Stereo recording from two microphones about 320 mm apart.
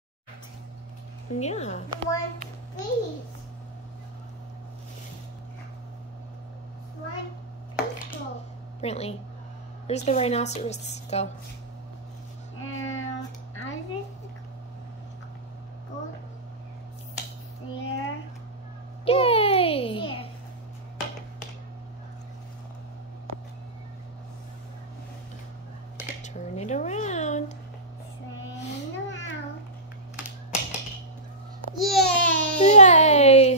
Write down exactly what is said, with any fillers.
Yeah. One, please. One people. Brantley, where's the rhinoceros go? Um, I just go there. Yay! There. Turn it around. Turn it around. Yay! Yay!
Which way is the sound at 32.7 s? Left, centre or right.
Left.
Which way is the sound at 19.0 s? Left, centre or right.
Centre.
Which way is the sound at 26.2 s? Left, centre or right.
Left.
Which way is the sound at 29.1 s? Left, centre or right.
Left.